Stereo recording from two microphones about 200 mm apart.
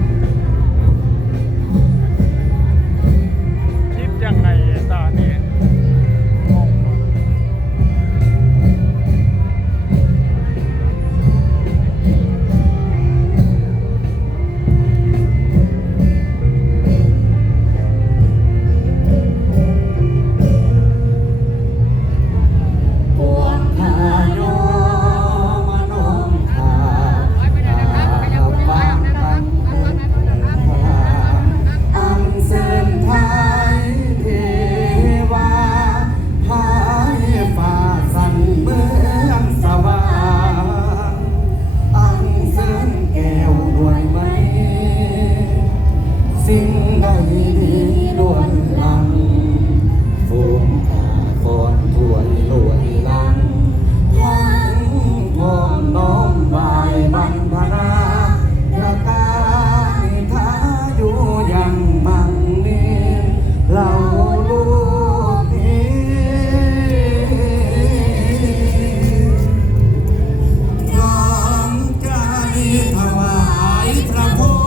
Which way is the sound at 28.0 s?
60° left (ahead or behind).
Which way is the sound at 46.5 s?
15° right (ahead or behind).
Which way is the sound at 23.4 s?
30° right (ahead or behind).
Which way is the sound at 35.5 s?
40° right (ahead or behind).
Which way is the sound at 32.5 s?
40° right (ahead or behind).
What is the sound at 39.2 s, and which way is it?
Music, 40° right (ahead or behind).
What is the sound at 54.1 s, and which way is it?
Music, 40° right (ahead or behind).